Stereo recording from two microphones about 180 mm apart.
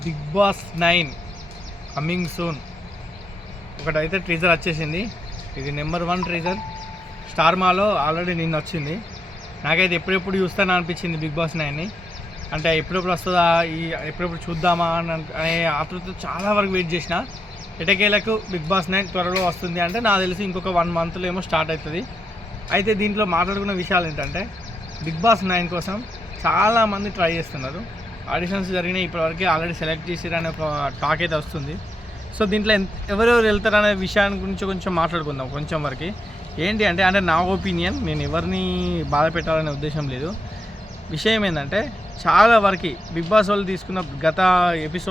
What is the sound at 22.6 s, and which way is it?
A man's voice, 15° right (ahead or behind).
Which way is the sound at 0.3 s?
5° right (ahead or behind).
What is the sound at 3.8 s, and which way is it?
A man's voice, 5° right (ahead or behind).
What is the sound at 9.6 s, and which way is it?
A man's voice, 5° right (ahead or behind).